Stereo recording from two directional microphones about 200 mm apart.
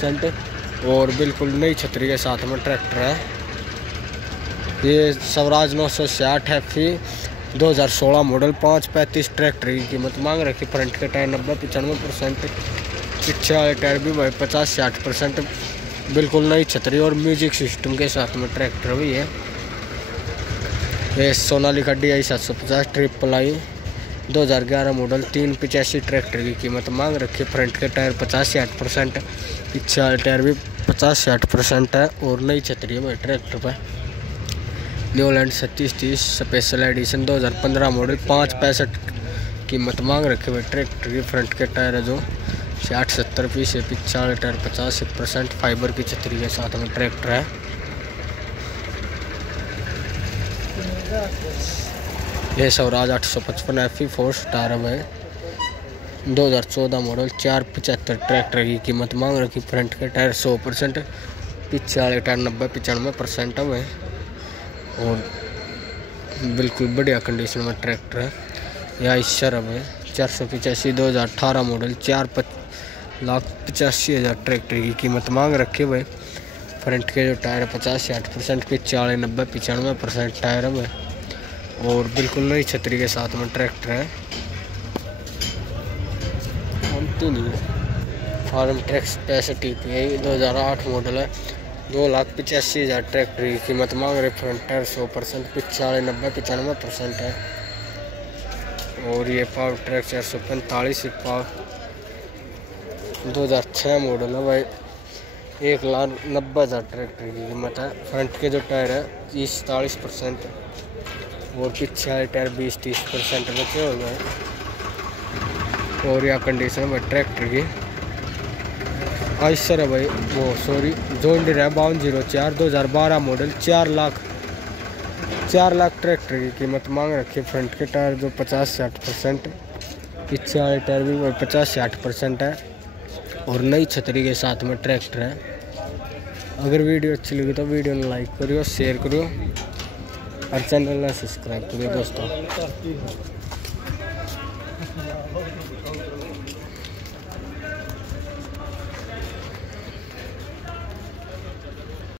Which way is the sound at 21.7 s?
Centre (ahead or behind).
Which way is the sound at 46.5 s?
15° right (ahead or behind).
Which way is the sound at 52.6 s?
10° left (ahead or behind).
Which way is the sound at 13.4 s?
5° right (ahead or behind).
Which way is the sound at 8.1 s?
25° left (ahead or behind).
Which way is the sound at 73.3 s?
20° left (ahead or behind).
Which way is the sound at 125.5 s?
15° left (ahead or behind).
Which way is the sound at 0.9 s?
Centre (ahead or behind).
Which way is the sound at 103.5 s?
35° left (ahead or behind).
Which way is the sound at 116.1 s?
5° right (ahead or behind).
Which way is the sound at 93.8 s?
10° left (ahead or behind).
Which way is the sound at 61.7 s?
15° right (ahead or behind).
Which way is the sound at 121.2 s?
10° left (ahead or behind).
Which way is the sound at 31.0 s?
50° left (ahead or behind).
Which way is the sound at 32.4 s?
25° left (ahead or behind).